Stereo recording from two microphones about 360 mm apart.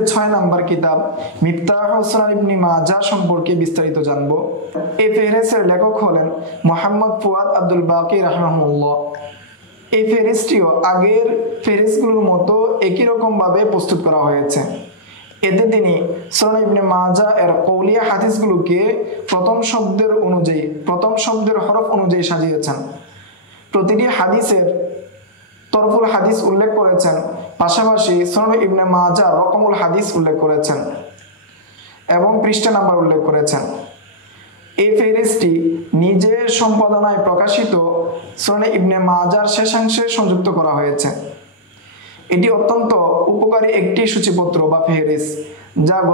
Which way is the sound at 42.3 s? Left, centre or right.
Right.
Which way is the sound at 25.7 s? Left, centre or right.
Right.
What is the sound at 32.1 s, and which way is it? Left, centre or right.
Speech, right.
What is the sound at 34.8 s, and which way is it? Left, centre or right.
Speech, right.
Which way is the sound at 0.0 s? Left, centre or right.
Right.